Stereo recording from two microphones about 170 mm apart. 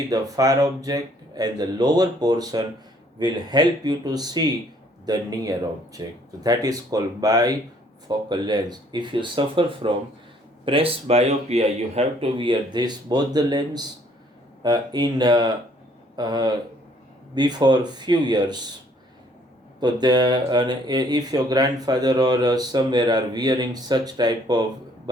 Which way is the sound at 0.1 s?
20° right (ahead or behind).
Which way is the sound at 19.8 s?
25° right (ahead or behind).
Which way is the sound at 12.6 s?
25° right (ahead or behind).